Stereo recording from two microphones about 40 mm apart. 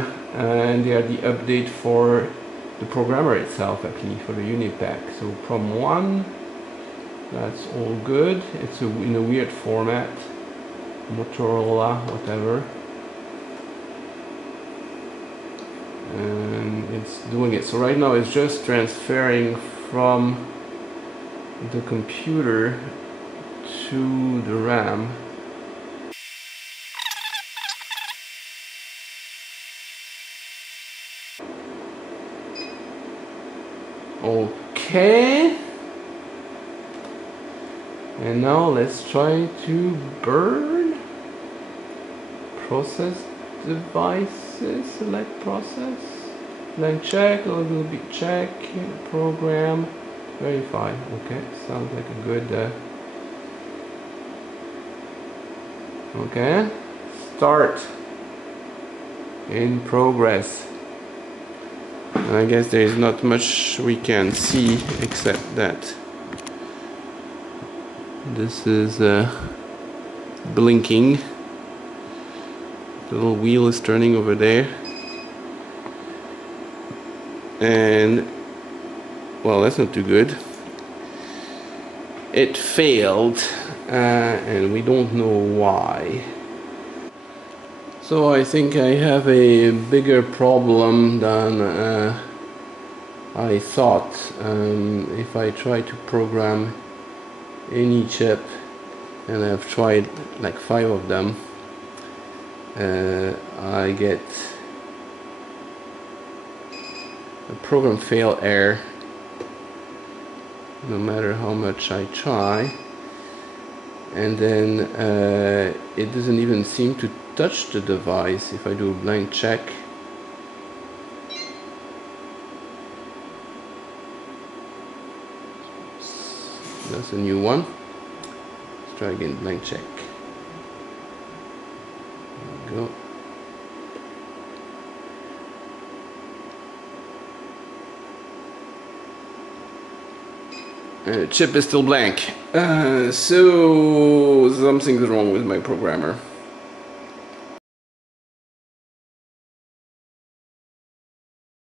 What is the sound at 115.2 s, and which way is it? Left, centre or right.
Speech, right.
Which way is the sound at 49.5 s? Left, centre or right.
Right.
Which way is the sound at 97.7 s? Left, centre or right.
Right.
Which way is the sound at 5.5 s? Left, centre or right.
Right.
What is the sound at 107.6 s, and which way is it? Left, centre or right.
Speech, right.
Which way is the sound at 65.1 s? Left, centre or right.
Centre.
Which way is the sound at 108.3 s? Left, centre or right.
Right.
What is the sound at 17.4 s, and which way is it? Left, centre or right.
Speech, right.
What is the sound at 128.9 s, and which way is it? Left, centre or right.
Speech, right.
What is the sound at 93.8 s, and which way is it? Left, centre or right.
Speech, right.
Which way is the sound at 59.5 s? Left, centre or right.
Right.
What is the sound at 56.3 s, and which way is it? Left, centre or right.
Speech, right.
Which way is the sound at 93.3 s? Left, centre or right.
Right.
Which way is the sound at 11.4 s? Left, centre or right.
Right.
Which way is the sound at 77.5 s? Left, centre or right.
Centre.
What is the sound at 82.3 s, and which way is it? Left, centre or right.
Speech, right.